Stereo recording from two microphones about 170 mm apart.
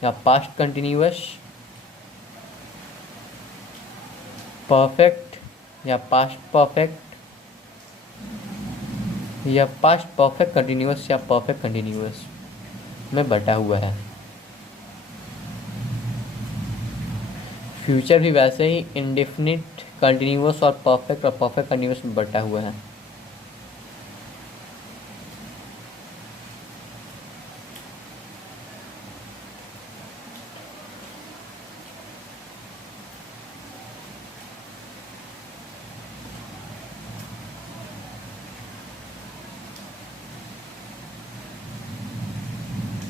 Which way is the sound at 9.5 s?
35° left (ahead or behind).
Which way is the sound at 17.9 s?
35° left (ahead or behind).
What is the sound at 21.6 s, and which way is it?
Speech, 35° left (ahead or behind).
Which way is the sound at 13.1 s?
35° left (ahead or behind).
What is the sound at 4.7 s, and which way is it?
Speech, 35° left (ahead or behind).